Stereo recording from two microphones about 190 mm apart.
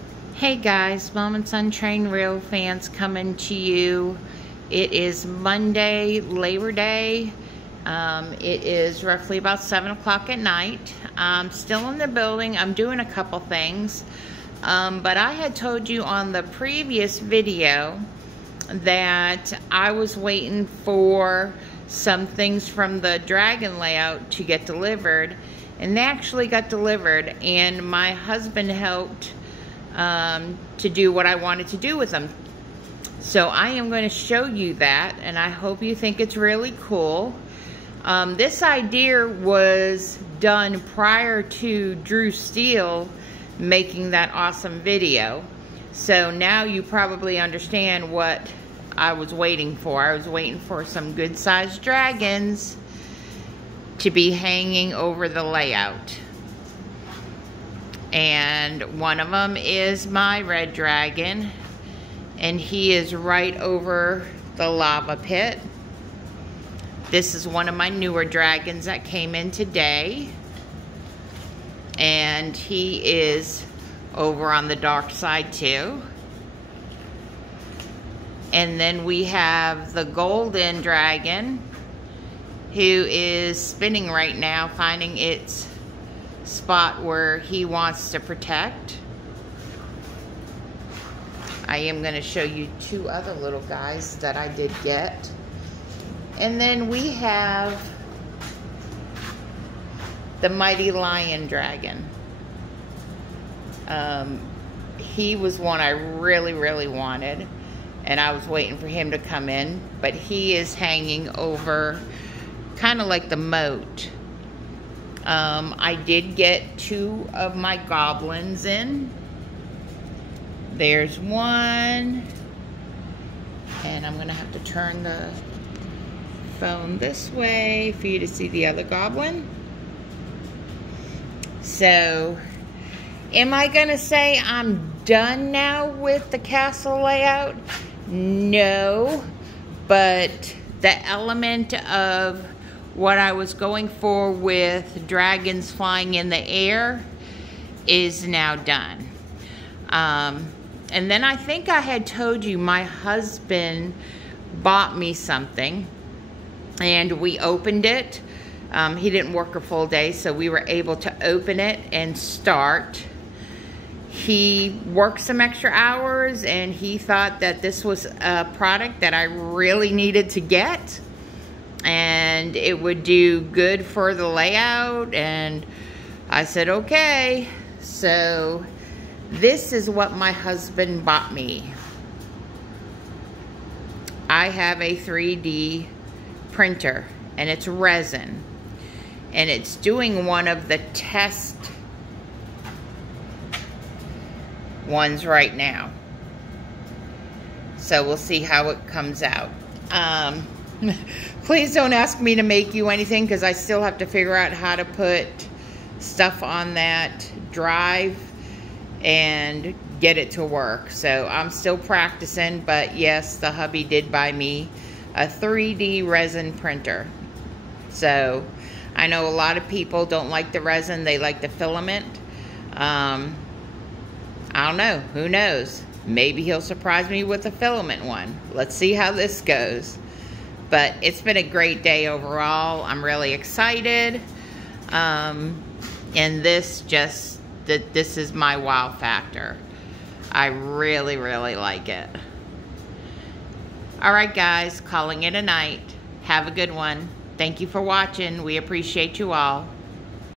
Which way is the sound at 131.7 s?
30° right (ahead or behind).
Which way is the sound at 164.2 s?
10° right (ahead or behind).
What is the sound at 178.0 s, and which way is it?
A woman's voice, 20° right (ahead or behind).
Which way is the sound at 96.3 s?
15° right (ahead or behind).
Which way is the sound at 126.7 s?
35° right (ahead or behind).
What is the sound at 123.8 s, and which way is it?
A woman's voice, 20° right (ahead or behind).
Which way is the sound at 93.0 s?
20° right (ahead or behind).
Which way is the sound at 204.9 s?
5° right (ahead or behind).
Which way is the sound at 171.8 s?
5° right (ahead or behind).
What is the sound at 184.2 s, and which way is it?
Speech, 5° right (ahead or behind).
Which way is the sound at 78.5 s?
10° right (ahead or behind).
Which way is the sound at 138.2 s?
Centre (ahead or behind).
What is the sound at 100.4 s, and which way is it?
Speech, 10° right (ahead or behind).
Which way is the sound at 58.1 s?
Centre (ahead or behind).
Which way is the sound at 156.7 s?
5° right (ahead or behind).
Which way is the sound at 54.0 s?
Centre (ahead or behind).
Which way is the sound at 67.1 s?
5° right (ahead or behind).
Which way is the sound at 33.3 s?
10° right (ahead or behind).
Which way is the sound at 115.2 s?
10° right (ahead or behind).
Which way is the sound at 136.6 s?
5° right (ahead or behind).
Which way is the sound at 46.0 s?
10° right (ahead or behind).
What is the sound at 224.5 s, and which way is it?
A man's voice, centre (ahead or behind).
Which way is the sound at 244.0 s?
Centre (ahead or behind).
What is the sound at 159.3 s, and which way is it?
Speech, 5° right (ahead or behind).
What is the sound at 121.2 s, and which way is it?
Speech, 10° right (ahead or behind).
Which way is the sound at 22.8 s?
5° right (ahead or behind).